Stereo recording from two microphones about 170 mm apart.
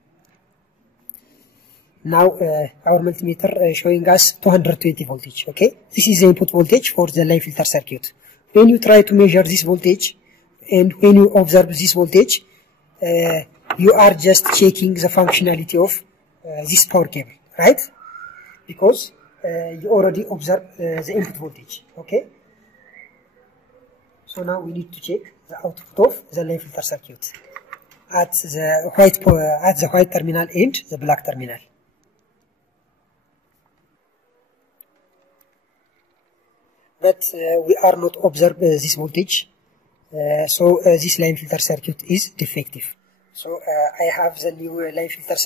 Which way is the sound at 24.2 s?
35° left (ahead or behind).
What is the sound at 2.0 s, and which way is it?
Speech, 60° left (ahead or behind).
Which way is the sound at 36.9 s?
45° left (ahead or behind).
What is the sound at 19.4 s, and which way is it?
Speech, 55° left (ahead or behind).